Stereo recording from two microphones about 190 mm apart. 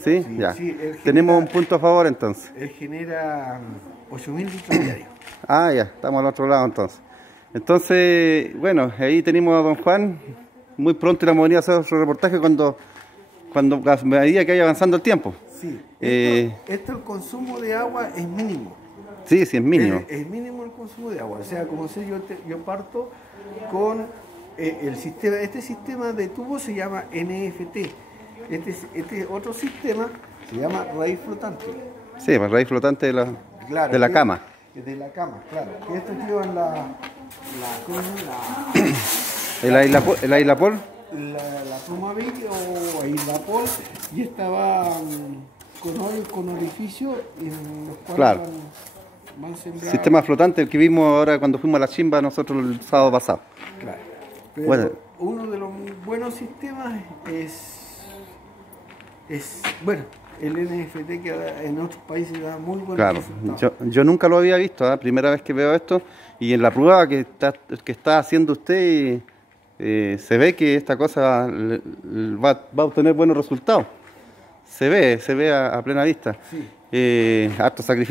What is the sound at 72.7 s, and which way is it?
Speech, 10° left (ahead or behind).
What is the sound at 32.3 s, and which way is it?
Speech, centre (ahead or behind).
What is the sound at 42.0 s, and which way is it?
Speech, 25° right (ahead or behind).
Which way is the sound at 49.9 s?
5° left (ahead or behind).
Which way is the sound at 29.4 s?
10° right (ahead or behind).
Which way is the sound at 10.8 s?
Centre (ahead or behind).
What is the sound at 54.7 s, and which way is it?
A man's voice, 10° right (ahead or behind).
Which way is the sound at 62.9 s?
5° right (ahead or behind).